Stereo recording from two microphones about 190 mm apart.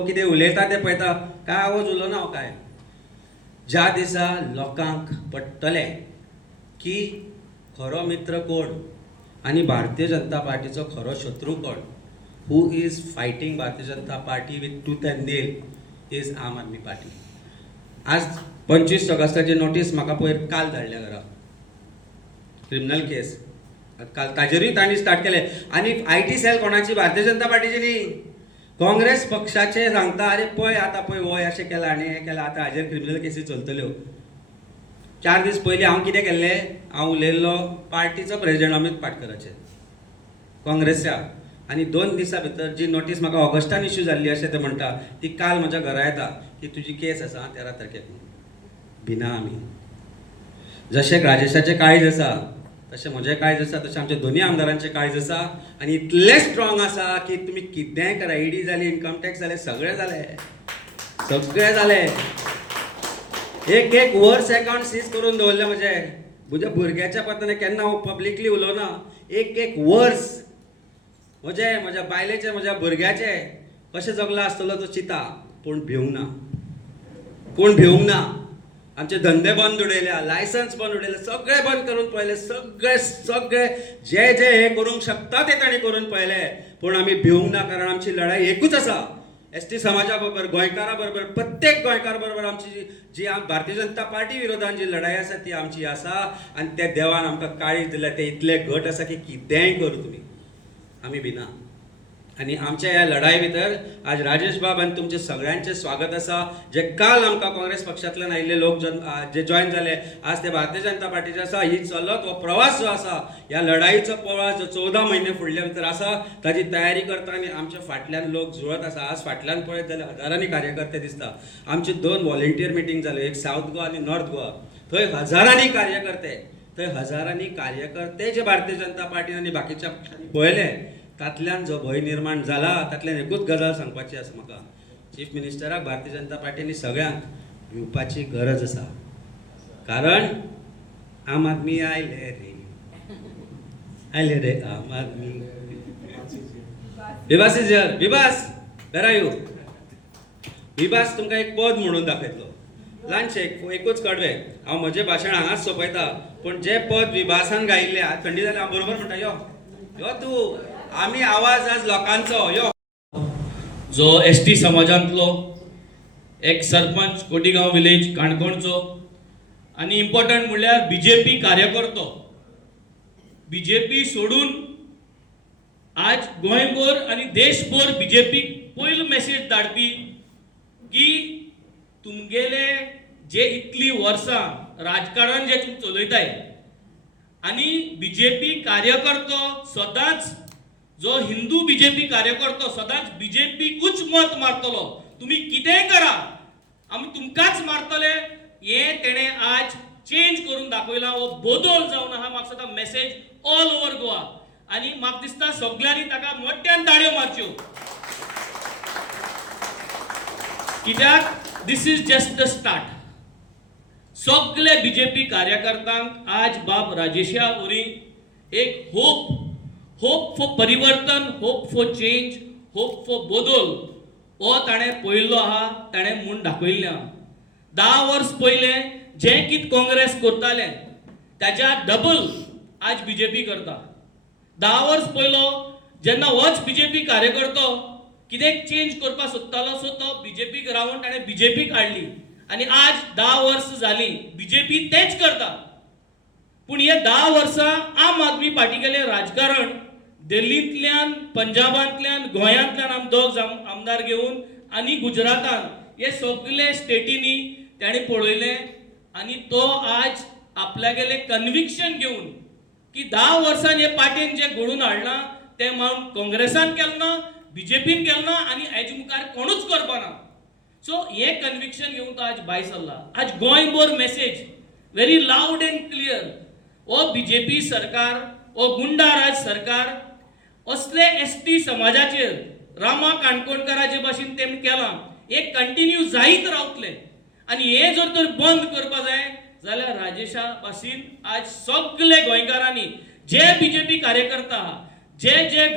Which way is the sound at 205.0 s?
60° left (ahead or behind).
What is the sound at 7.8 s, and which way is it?
A man's voice, 60° left (ahead or behind).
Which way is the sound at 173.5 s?
65° left (ahead or behind).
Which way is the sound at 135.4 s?
60° left (ahead or behind).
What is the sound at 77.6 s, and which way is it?
A man's voice, 60° left (ahead or behind).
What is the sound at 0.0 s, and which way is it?
A man's voice, 60° left (ahead or behind).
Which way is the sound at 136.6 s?
60° left (ahead or behind).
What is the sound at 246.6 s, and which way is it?
Speech, 65° left (ahead or behind).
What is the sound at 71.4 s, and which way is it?
A man's voice, 60° left (ahead or behind).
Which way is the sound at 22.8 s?
60° left (ahead or behind).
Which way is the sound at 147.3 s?
60° left (ahead or behind).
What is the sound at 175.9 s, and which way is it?
A man's voice, 65° left (ahead or behind).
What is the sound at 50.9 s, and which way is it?
A man's voice, 60° left (ahead or behind).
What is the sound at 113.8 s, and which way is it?
A man's voice, 60° left (ahead or behind).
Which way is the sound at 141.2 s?
60° left (ahead or behind).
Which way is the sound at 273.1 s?
65° left (ahead or behind).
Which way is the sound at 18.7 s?
60° left (ahead or behind).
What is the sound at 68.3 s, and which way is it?
A man's voice, 60° left (ahead or behind).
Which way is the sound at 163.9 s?
65° left (ahead or behind).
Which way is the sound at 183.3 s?
65° left (ahead or behind).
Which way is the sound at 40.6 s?
60° left (ahead or behind).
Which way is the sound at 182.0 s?
60° left (ahead or behind).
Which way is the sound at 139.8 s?
60° left (ahead or behind).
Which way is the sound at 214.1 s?
65° left (ahead or behind).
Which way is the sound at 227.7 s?
65° left (ahead or behind).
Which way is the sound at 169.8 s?
65° left (ahead or behind).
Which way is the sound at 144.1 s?
60° left (ahead or behind).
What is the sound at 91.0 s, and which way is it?
A man's voice, 60° left (ahead or behind).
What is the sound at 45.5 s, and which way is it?
A man's voice, 60° left (ahead or behind).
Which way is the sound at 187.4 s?
65° left (ahead or behind).